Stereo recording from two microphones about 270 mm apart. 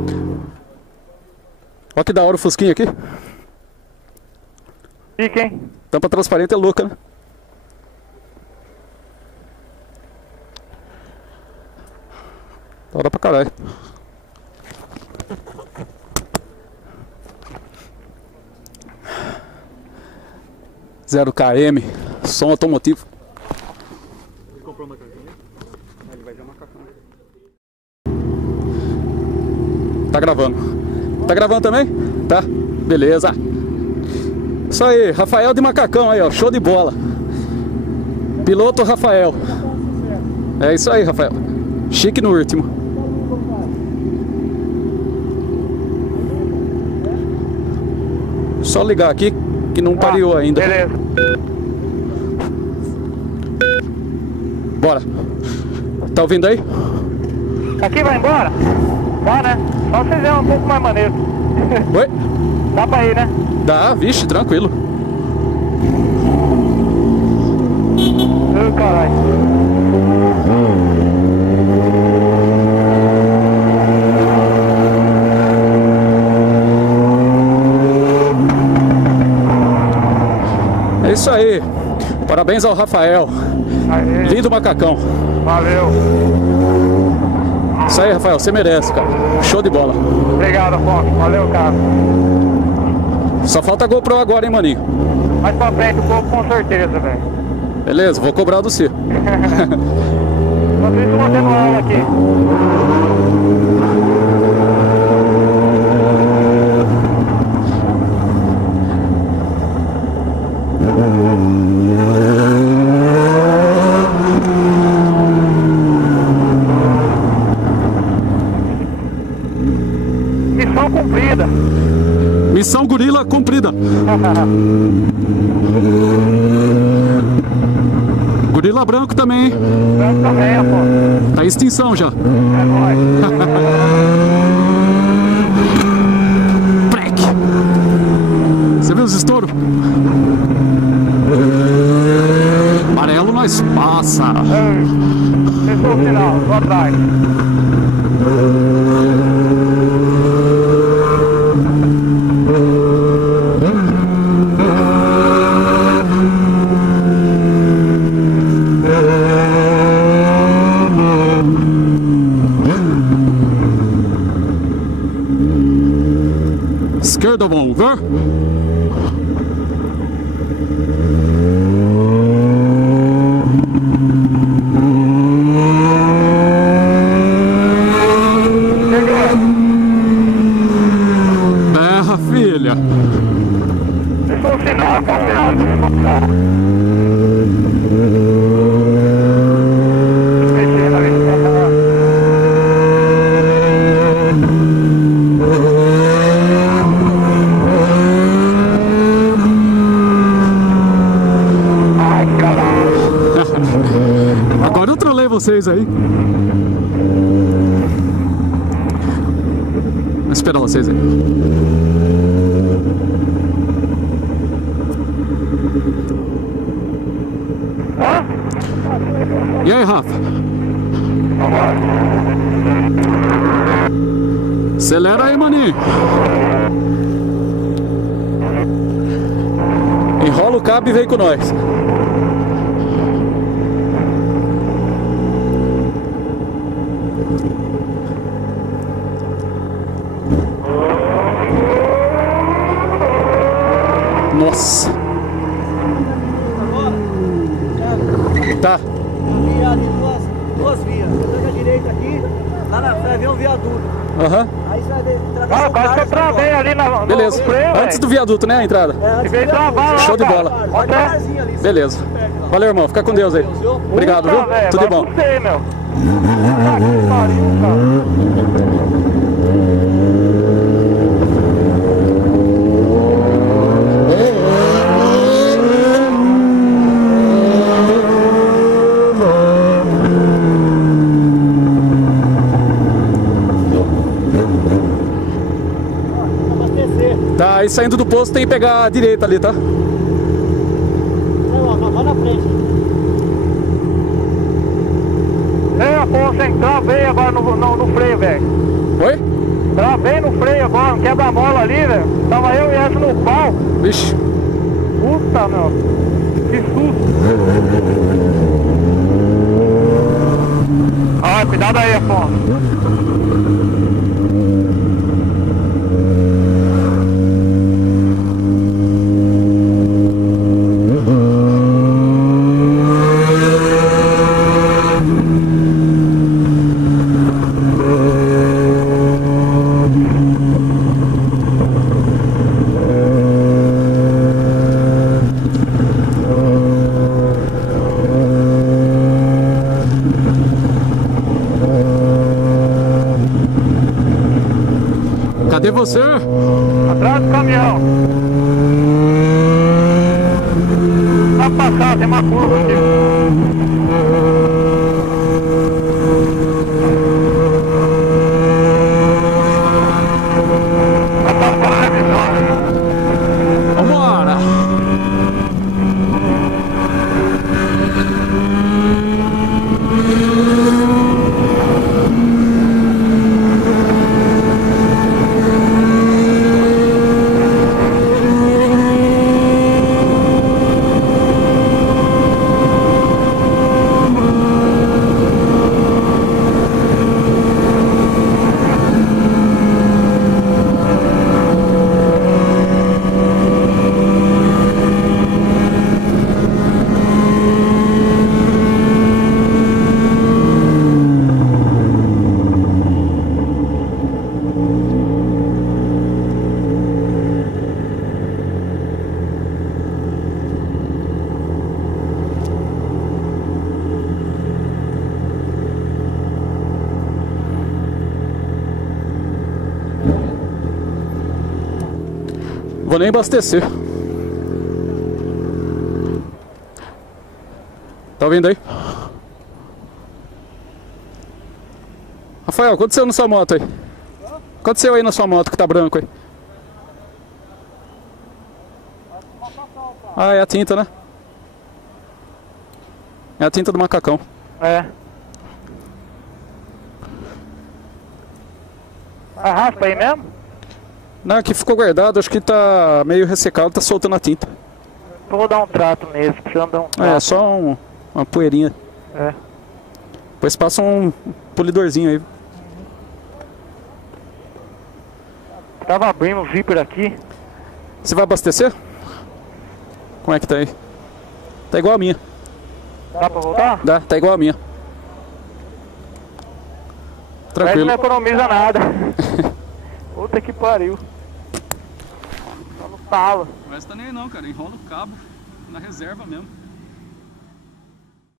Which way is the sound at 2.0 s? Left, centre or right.
Left.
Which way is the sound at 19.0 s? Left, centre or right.
Left.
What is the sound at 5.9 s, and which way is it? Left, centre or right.
Speech, left.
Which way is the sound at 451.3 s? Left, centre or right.
Left.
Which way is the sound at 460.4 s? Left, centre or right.
Left.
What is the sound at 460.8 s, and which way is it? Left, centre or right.
Speech, left.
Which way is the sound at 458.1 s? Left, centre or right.
Left.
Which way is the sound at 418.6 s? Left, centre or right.
Left.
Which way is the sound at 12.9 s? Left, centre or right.
Left.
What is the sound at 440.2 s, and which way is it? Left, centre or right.
Speech, left.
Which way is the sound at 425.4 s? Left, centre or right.
Left.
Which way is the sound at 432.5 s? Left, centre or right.
Left.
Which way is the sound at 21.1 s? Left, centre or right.
Left.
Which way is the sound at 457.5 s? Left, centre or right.
Left.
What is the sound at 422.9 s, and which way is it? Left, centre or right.
Speech, left.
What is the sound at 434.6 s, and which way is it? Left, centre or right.
Speech, left.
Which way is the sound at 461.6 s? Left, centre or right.
Left.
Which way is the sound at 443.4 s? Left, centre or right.
Left.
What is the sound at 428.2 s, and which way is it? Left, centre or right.
Speech, left.